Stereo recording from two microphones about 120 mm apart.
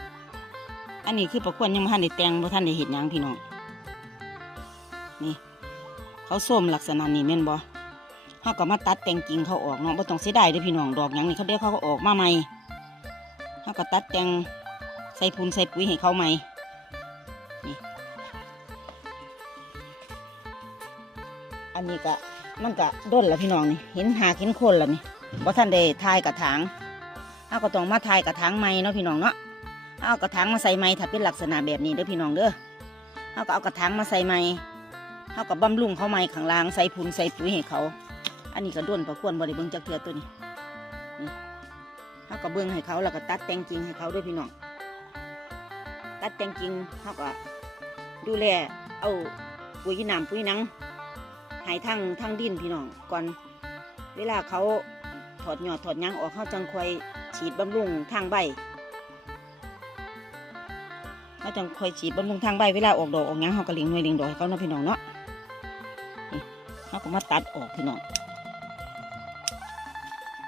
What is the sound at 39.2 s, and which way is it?
Speech, 35° left (ahead or behind).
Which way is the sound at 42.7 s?
30° left (ahead or behind).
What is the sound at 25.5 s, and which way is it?
Speech, 40° left (ahead or behind).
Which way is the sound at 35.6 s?
25° left (ahead or behind).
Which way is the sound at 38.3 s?
35° left (ahead or behind).